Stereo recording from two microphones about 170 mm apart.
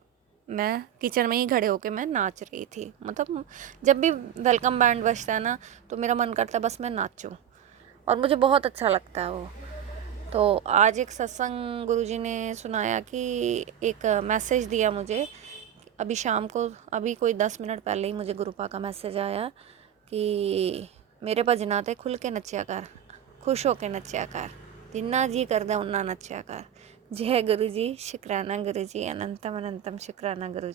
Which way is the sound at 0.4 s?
55° right (ahead or behind).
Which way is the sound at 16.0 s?
45° right (ahead or behind).